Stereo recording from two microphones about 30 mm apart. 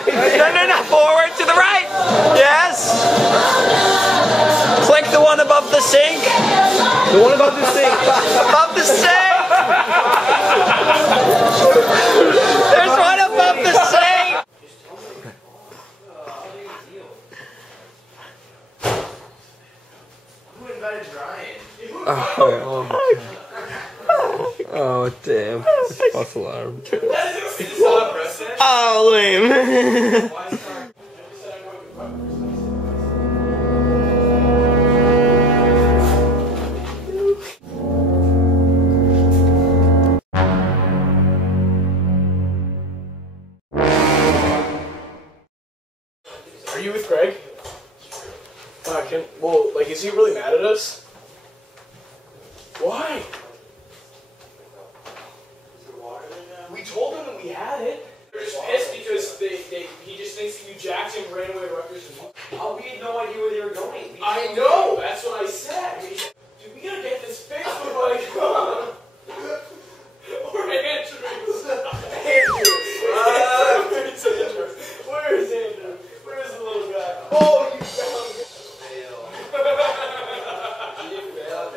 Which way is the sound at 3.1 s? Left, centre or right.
Centre.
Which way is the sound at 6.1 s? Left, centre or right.
Centre.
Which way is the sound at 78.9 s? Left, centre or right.
Centre.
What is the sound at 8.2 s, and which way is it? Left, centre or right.
Speech, centre.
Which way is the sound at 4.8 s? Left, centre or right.
Centre.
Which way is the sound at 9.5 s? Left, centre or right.
Centre.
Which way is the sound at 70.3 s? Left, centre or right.
Centre.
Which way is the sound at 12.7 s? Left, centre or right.
Centre.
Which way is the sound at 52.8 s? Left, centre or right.
Centre.